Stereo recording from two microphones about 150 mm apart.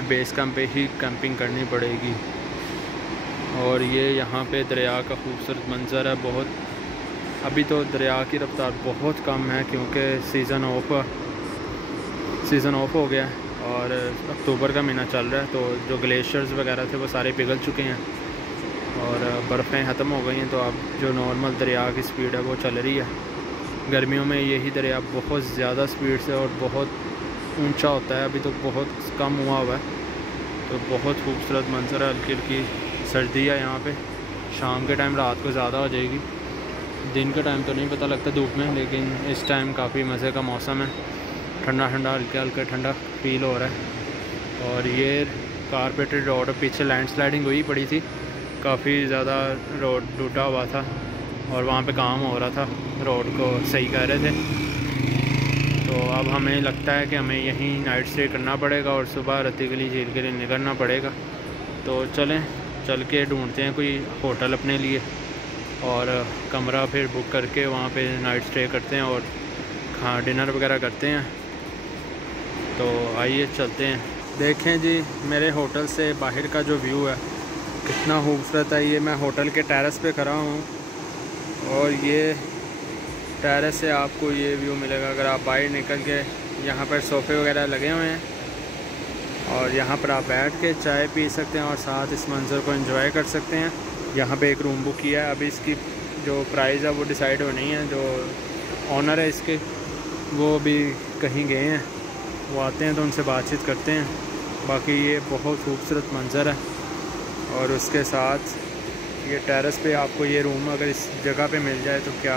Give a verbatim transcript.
Base camp पे ही camping करनी पड़ेगी। और ये यहाँ पे दरिया का खूबसूरत मंज़र है बहुत। अभी तो दरिया की रफ्तार बहुत कम है क्योंकि सीज़न ऑफ सीज़न ऑफ हो गया है और अक्टूबर का महीना चल रहा है, तो जो ग्लेशियर्स वगैरह थे वो सारे पिघल चुके हैं और बर्फ़ें ख़त्म हो गई हैं। तो अब जो नॉर्मल दरिया की स्पीड है वो चल रही है। गर्मियों में यही दरिया बहुत ज़्यादा स्पीड से और बहुत ऊंचा होता है, अभी तो बहुत कम हुआ हुआ है। तो बहुत खूबसूरत मंजर है। हल्की हल्की सर्दी है यहाँ पे। शाम के टाइम रात को ज़्यादा हो जाएगी, दिन के टाइम तो नहीं पता लगता धूप में, लेकिन इस टाइम काफ़ी मज़े का मौसम है। ठंडा ठंडा हल्का हल्का ठंडा फील हो रहा है। और ये कारपेटेड रोड, पीछे लैंडस्लाइडिंग हुई पड़ी थी, काफ़ी ज़्यादा रोड टूटा हुआ था और वहाँ पे काम हो रहा था, रोड को सही कर रहे थे। तो अब हमें लगता है कि हमें यहीं नाइट स्टे करना पड़ेगा और सुबह रत्तीगली झील के लिए निकलना पड़ेगा। तो चलें, चल के ढूंढते हैं कोई होटल अपने लिए और कमरा फिर बुक करके वहाँ पे नाइट स्टे करते हैं और हाँ डिनर वगैरह करते हैं। तो आइए चलते हैं। देखें जी, मेरे होटल से बाहर का जो व्यू है कितना खूबसूरत है। ये मैं होटल के टेरेस पे खड़ा हूँ और ये टेरेस से आपको ये व्यू मिलेगा। अगर आप बाहर निकल के, यहाँ पर सोफ़े वगैरह लगे हुए हैं और यहाँ पर आप बैठ के चाय पी सकते हैं और साथ इस मंज़र को एंजॉय कर सकते हैं। यहाँ पे एक रूम बुक किया है। अभी इसकी जो प्राइस है वो डिसाइड होनी है। जो ऑनर है इसके वो भी कहीं गए हैं, वो आते हैं तो उनसे बातचीत करते हैं। बाकी ये बहुत खूबसूरत मंज़र है और उसके साथ ये टेरेस पे आपको ये रूम अगर इस जगह पे मिल जाए तो क्या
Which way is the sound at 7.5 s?
10° left (ahead or behind).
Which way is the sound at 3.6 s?
20° left (ahead or behind).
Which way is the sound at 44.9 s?
25° left (ahead or behind).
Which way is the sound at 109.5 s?
15° left (ahead or behind).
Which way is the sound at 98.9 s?
15° left (ahead or behind).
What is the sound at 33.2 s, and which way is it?
Speech, 15° left (ahead or behind).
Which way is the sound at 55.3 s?
85° left.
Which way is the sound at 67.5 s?
15° left (ahead or behind).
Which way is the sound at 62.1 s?
10° left (ahead or behind).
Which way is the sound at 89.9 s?
20° left (ahead or behind).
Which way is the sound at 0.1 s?
15° left (ahead or behind).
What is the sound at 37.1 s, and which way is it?
Speech, 40° left (ahead or behind).